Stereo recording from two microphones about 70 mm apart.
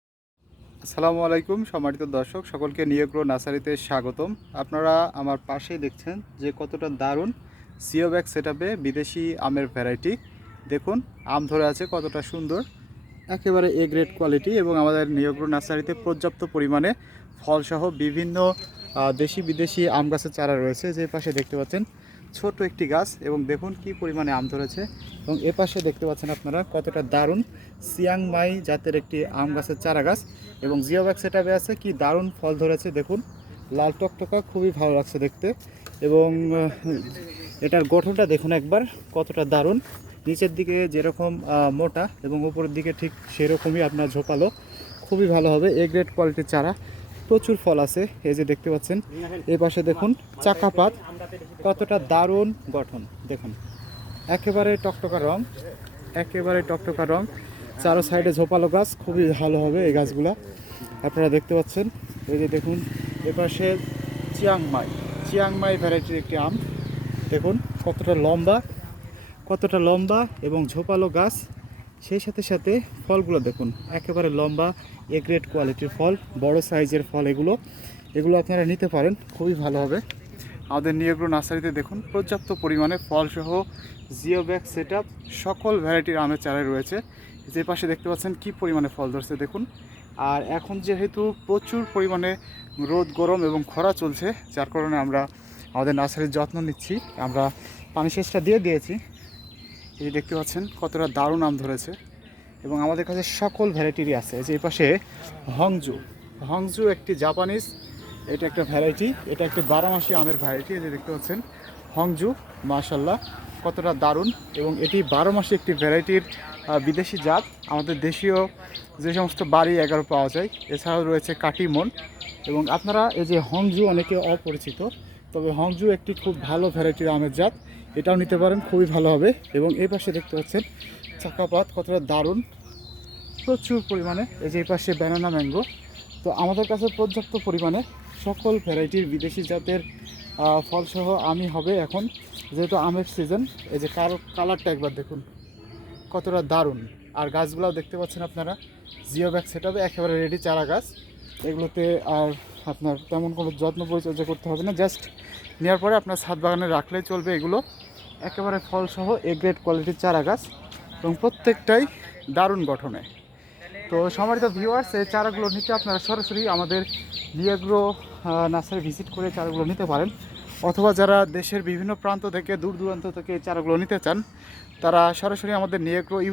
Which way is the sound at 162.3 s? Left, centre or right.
Right.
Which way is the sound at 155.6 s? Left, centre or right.
Right.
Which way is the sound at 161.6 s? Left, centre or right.
Right.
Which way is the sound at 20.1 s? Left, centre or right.
Right.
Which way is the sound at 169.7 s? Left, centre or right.
Right.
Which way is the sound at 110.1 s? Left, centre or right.
Right.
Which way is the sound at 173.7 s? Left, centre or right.
Centre.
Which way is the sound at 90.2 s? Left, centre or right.
Centre.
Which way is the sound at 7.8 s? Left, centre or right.
Right.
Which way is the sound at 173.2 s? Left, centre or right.
Centre.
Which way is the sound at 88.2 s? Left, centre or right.
Right.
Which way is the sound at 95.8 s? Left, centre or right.
Right.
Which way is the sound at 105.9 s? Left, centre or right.
Right.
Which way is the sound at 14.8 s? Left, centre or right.
Right.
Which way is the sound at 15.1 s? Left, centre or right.
Right.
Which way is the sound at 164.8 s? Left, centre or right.
Centre.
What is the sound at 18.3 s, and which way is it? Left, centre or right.
Speech, right.